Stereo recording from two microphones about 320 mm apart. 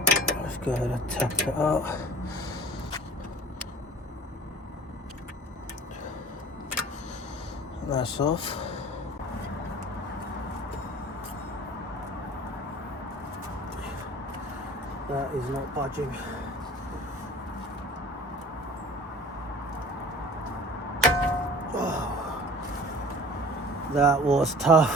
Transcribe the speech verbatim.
Let's go ahead and tap it out. That's off. That is not budging. Oh, that was tough.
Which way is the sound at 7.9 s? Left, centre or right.
Centre.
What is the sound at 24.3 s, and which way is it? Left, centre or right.
Speech, centre.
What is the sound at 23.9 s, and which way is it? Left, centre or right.
Speech, centre.